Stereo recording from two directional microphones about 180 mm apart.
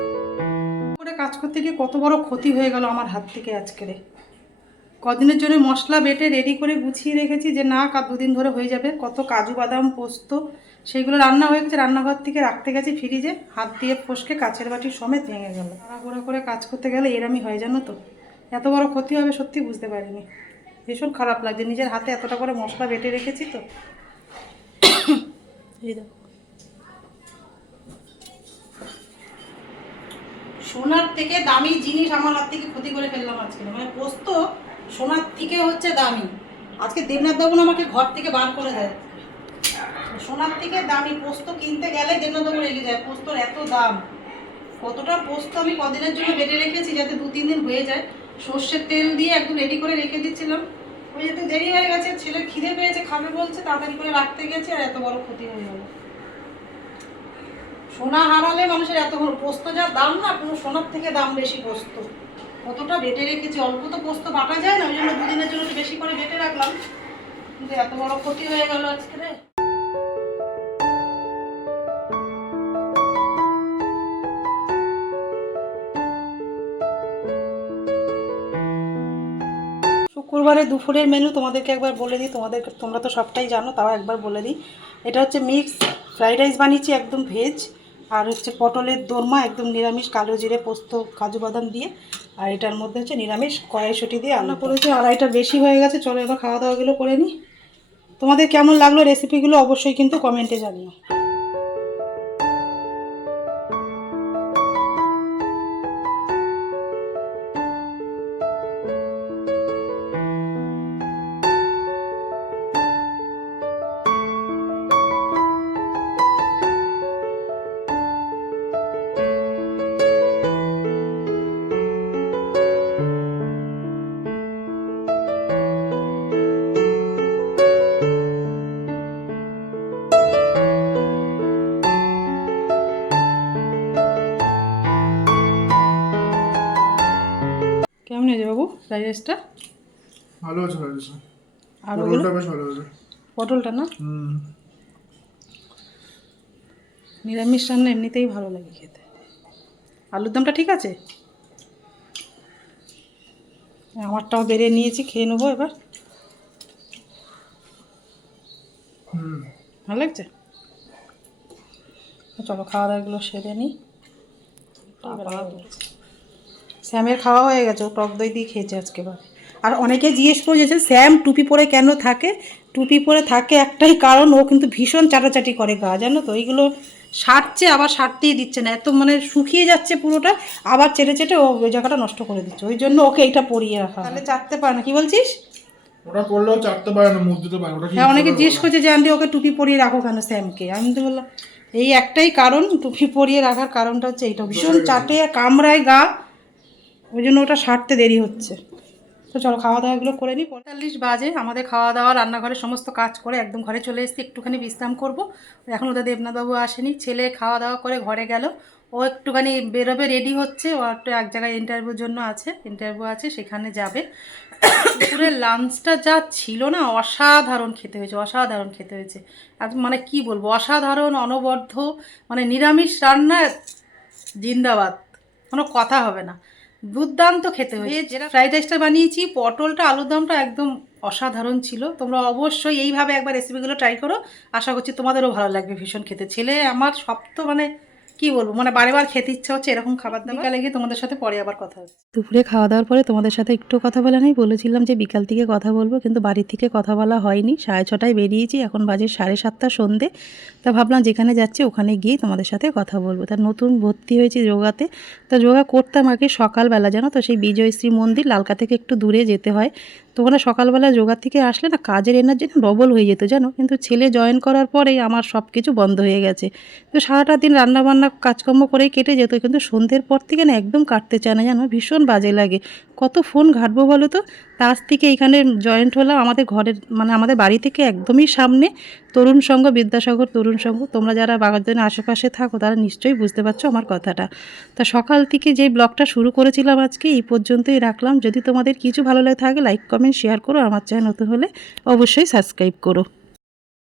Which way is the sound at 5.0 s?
5° left (ahead or behind).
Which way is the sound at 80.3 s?
5° left (ahead or behind).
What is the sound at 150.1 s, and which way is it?
Speech, 5° left (ahead or behind).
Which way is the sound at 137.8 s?
Centre (ahead or behind).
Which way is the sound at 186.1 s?
Centre (ahead or behind).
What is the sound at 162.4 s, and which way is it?
A woman's voice, centre (ahead or behind).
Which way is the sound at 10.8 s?
5° left (ahead or behind).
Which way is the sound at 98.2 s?
5° left (ahead or behind).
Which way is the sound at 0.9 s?
Centre (ahead or behind).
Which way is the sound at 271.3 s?
10° right (ahead or behind).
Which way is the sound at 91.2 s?
5° left (ahead or behind).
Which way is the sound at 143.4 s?
Centre (ahead or behind).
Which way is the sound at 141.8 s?
Centre (ahead or behind).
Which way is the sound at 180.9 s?
10° left (ahead or behind).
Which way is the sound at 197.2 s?
10° left (ahead or behind).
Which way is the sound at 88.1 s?
5° left (ahead or behind).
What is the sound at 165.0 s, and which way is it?
A woman's voice, centre (ahead or behind).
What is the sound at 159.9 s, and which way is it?
A woman's voice, centre (ahead or behind).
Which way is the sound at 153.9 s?
Centre (ahead or behind).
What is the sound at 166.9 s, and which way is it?
A woman's voice, centre (ahead or behind).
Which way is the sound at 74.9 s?
25° right (ahead or behind).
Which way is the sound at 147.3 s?
Centre (ahead or behind).